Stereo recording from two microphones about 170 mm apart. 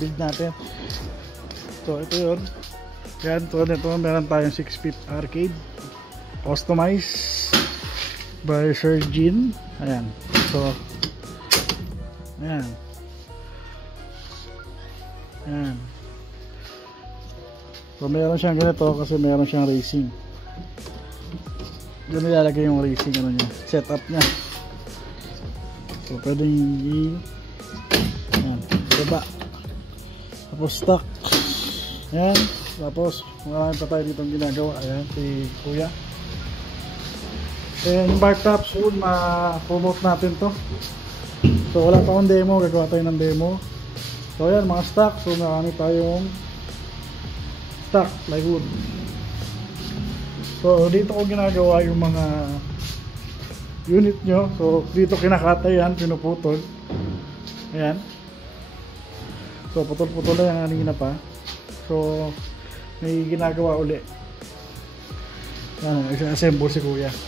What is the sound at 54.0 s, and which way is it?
Speech, 10° left (ahead or behind).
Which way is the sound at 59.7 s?
15° left (ahead or behind).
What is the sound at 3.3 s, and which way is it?
Speech, centre (ahead or behind).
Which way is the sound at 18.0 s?
25° left (ahead or behind).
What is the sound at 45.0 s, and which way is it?
Speech, 15° left (ahead or behind).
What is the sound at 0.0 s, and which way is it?
Speech, 15° left (ahead or behind).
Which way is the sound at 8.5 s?
Centre (ahead or behind).